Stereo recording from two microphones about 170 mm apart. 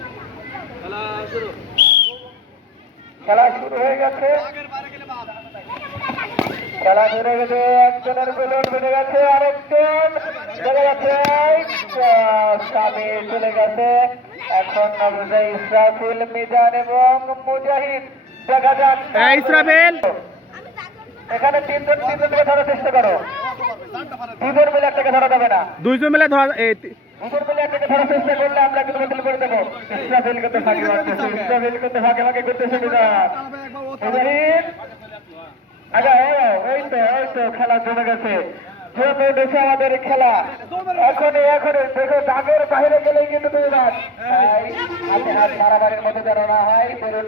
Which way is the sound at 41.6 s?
15° right (ahead or behind).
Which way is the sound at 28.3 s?
75° right (ahead or behind).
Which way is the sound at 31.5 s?
80° right.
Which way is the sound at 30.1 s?
80° right.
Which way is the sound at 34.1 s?
90° right.